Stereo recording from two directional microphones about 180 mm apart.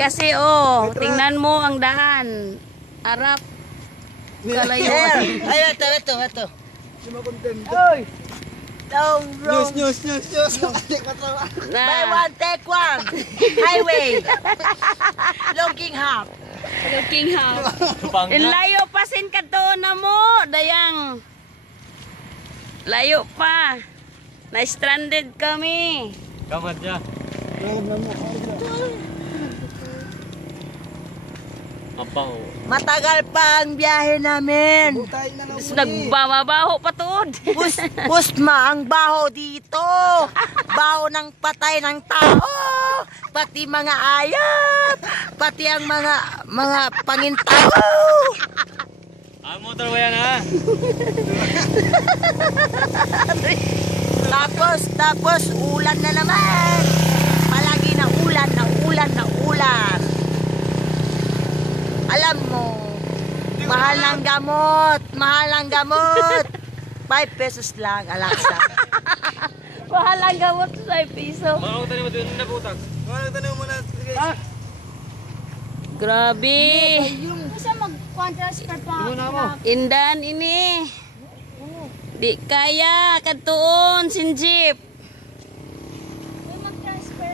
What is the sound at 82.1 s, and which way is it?
Speech, 20° right (ahead or behind).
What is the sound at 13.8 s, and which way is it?
A woman's voice, centre (ahead or behind).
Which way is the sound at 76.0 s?
25° right (ahead or behind).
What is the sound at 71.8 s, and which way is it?
Speech, 35° left (ahead or behind).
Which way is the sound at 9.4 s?
15° right (ahead or behind).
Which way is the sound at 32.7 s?
25° left (ahead or behind).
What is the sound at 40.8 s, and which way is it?
Speech, 10° left (ahead or behind).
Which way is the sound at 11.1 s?
30° right (ahead or behind).